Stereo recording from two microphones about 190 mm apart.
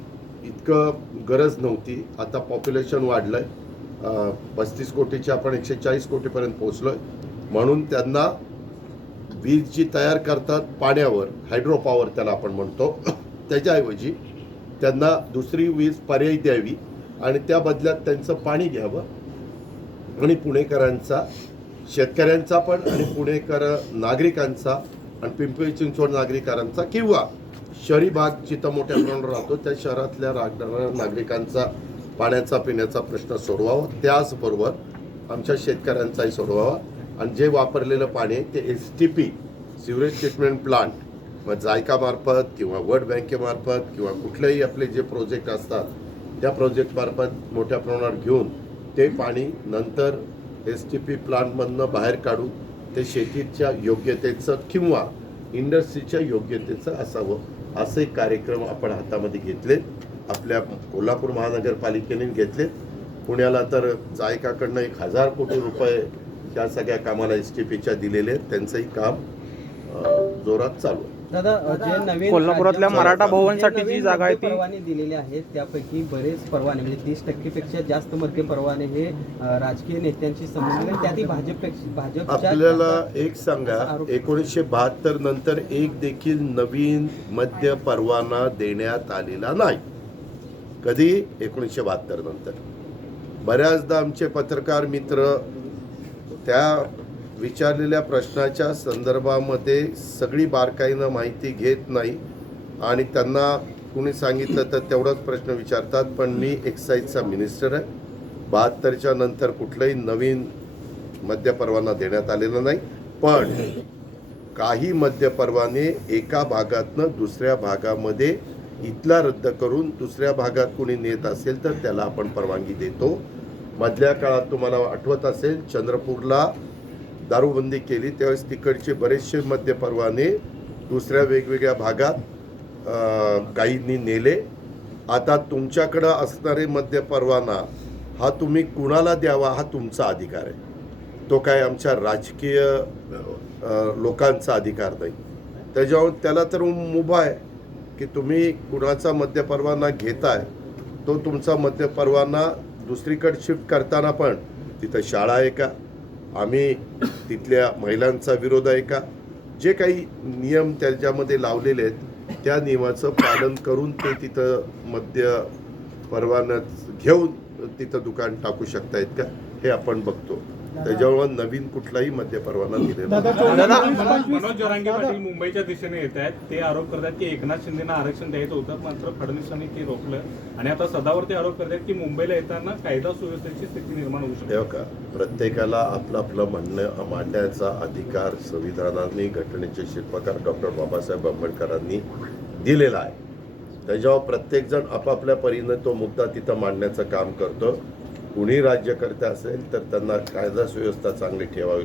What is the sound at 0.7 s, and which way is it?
Speech, centre (ahead or behind).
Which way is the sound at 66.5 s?
5° right (ahead or behind).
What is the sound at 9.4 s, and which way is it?
Speech, centre (ahead or behind).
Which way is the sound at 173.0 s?
25° right (ahead or behind).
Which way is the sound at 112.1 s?
Centre (ahead or behind).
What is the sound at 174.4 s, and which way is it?
A man's voice, 30° right (ahead or behind).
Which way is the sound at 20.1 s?
Centre (ahead or behind).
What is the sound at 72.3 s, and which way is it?
Speech, 10° left (ahead or behind).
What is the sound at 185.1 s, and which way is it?
A man's voice, 5° right (ahead or behind).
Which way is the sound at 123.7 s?
5° right (ahead or behind).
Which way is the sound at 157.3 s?
Centre (ahead or behind).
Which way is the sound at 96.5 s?
Centre (ahead or behind).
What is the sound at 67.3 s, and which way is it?
Speech, centre (ahead or behind).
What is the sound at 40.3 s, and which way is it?
A man's voice, centre (ahead or behind).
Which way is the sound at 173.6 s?
5° right (ahead or behind).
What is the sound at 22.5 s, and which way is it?
A man's voice, centre (ahead or behind).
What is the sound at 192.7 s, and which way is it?
A man's voice, centre (ahead or behind).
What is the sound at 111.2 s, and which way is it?
Speech, centre (ahead or behind).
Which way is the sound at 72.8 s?
Centre (ahead or behind).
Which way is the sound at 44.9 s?
5° right (ahead or behind).